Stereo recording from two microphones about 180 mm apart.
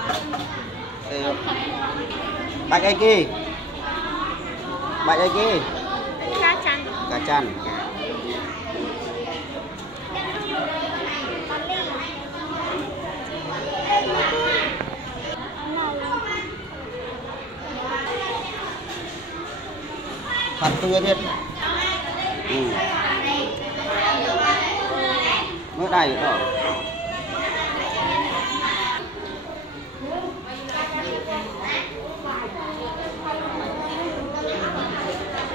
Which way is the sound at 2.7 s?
15° left (ahead or behind).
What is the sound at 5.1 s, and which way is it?
Speech, 10° left (ahead or behind).